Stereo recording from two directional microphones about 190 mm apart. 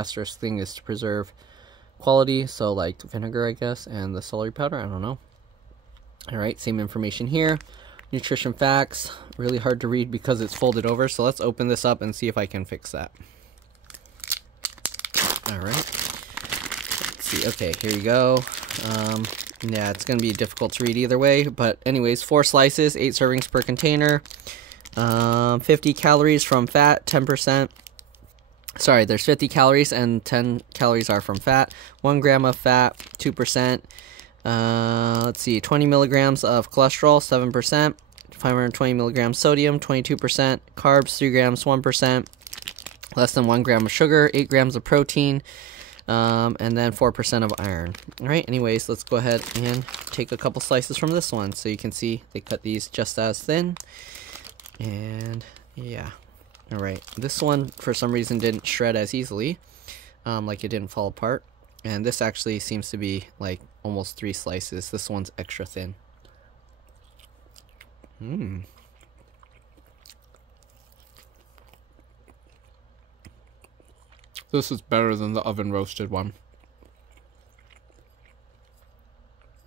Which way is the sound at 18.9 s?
60° right (ahead or behind).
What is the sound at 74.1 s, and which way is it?
Speech, 30° right (ahead or behind).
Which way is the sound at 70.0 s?
50° right (ahead or behind).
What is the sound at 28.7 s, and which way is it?
Speech, 50° right (ahead or behind).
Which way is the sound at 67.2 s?
45° right (ahead or behind).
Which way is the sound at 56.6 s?
60° right (ahead or behind).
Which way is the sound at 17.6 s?
45° right (ahead or behind).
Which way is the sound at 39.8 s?
55° right (ahead or behind).